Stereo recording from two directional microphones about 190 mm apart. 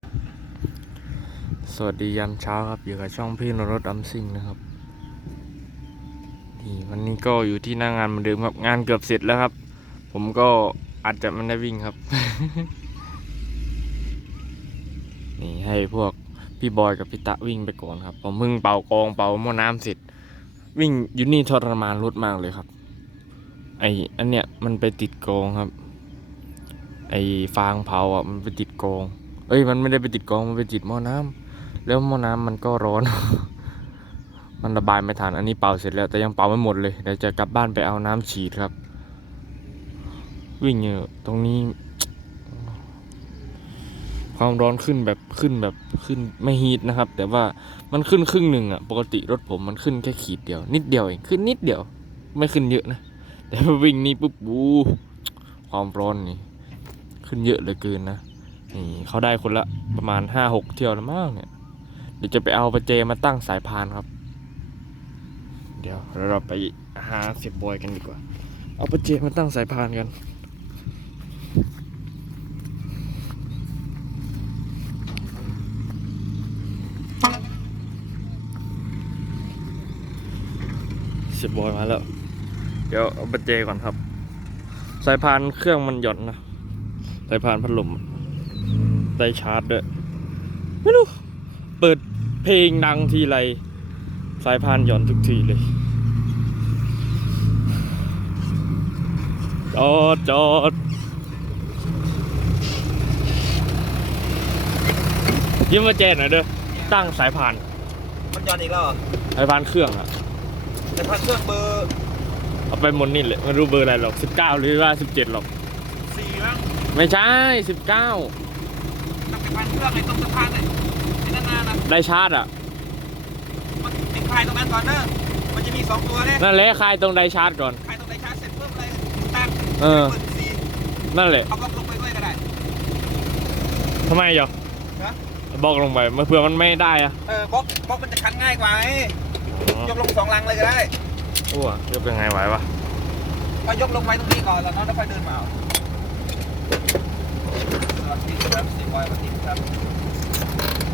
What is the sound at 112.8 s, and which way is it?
Speech, 30° right (ahead or behind).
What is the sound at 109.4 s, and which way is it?
Speech, 35° right (ahead or behind).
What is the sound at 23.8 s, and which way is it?
Speech, 35° right (ahead or behind).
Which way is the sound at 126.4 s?
30° right (ahead or behind).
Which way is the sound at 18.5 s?
10° left (ahead or behind).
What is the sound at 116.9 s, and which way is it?
Speech, 25° right (ahead or behind).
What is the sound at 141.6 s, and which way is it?
Speech, 20° right (ahead or behind).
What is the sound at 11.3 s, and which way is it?
Speech, 5° left (ahead or behind).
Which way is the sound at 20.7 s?
15° right (ahead or behind).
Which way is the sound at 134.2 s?
45° right (ahead or behind).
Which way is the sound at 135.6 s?
40° right (ahead or behind).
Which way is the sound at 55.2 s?
25° right (ahead or behind).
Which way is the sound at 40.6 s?
35° right (ahead or behind).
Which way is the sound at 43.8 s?
45° right (ahead or behind).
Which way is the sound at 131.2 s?
30° right (ahead or behind).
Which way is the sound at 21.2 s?
35° right (ahead or behind).